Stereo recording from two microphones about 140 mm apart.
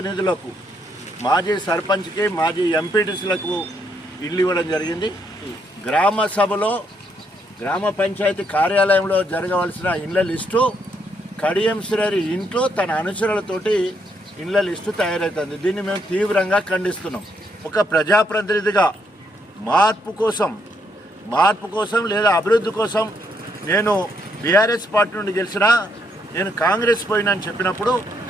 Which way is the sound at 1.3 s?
30° left (ahead or behind).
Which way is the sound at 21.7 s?
30° left (ahead or behind).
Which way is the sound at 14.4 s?
Centre (ahead or behind).